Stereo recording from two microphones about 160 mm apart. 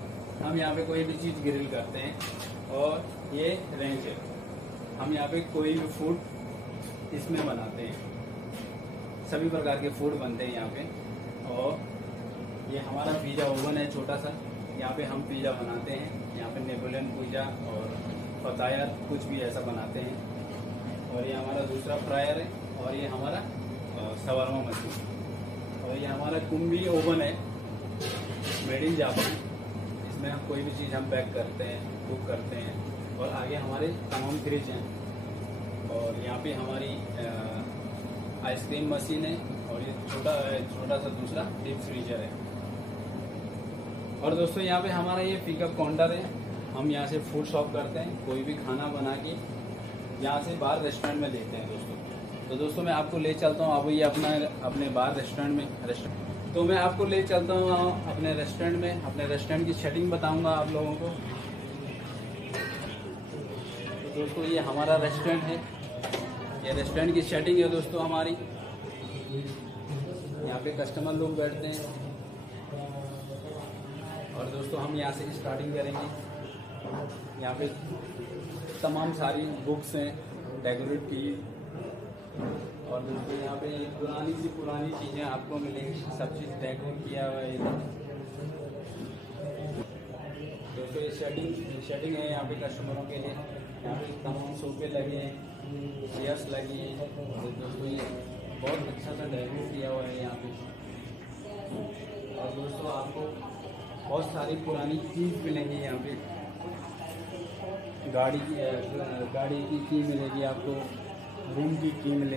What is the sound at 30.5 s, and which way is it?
Speech, 20° right (ahead or behind).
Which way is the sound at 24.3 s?
5° right (ahead or behind).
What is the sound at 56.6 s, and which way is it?
A man's voice, centre (ahead or behind).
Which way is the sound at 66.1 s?
Centre (ahead or behind).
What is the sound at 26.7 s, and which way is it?
Speech, 20° right (ahead or behind).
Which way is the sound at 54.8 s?
15° right (ahead or behind).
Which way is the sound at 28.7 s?
20° right (ahead or behind).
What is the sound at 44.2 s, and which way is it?
A man's voice, centre (ahead or behind).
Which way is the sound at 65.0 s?
Centre (ahead or behind).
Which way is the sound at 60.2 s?
Centre (ahead or behind).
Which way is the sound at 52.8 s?
Centre (ahead or behind).